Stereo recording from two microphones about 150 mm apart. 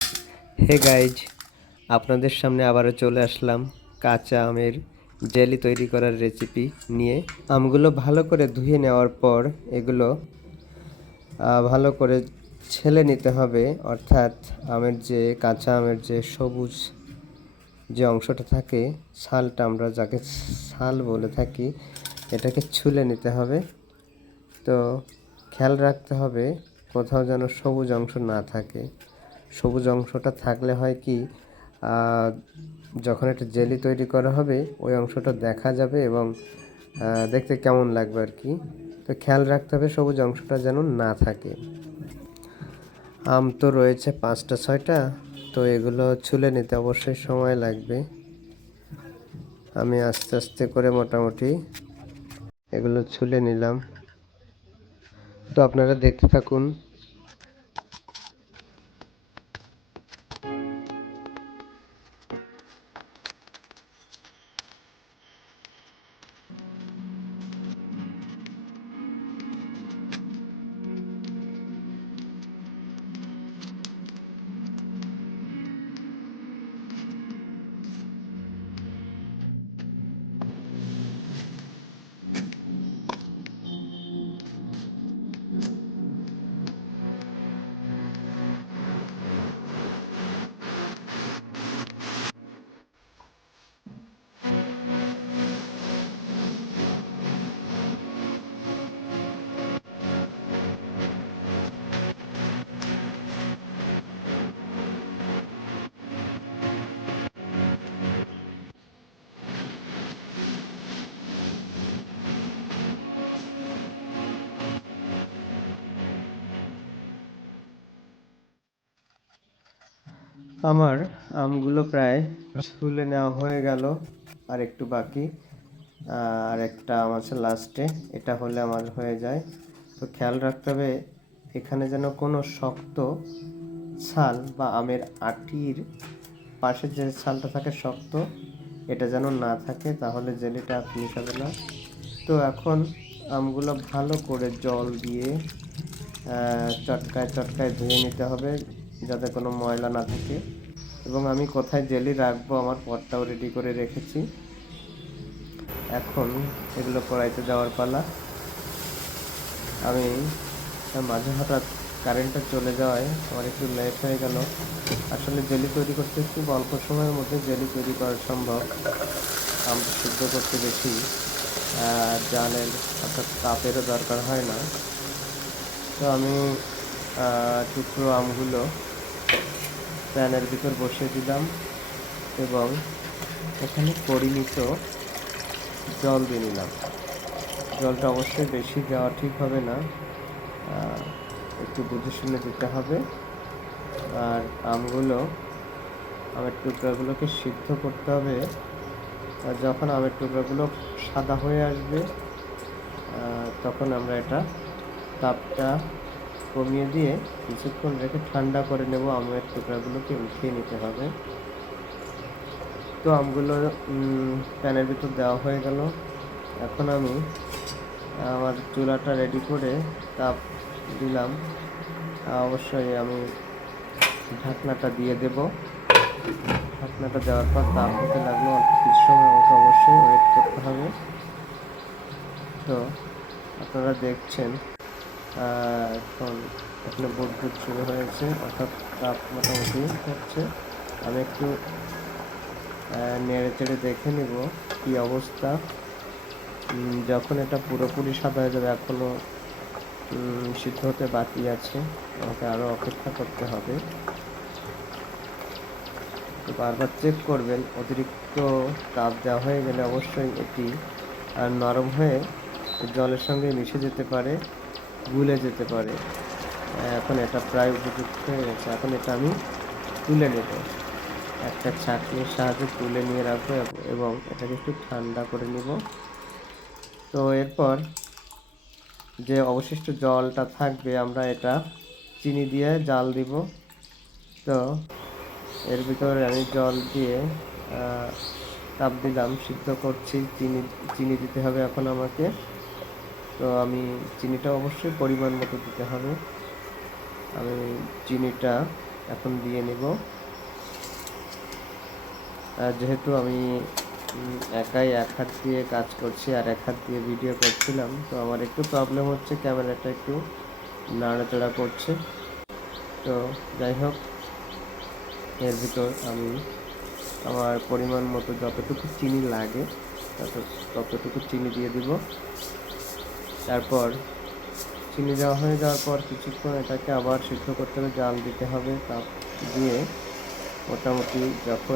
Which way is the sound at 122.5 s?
Centre (ahead or behind).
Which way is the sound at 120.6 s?
20° left (ahead or behind).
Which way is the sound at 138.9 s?
15° left (ahead or behind).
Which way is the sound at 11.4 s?
30° left (ahead or behind).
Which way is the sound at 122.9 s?
15° left (ahead or behind).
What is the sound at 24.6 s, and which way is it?
Speech, 30° left (ahead or behind).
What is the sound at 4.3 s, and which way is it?
A man's voice, 40° left (ahead or behind).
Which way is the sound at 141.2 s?
10° left (ahead or behind).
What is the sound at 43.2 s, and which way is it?
Speech, 30° left (ahead or behind).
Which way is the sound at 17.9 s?
30° left (ahead or behind).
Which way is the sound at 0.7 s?
40° left (ahead or behind).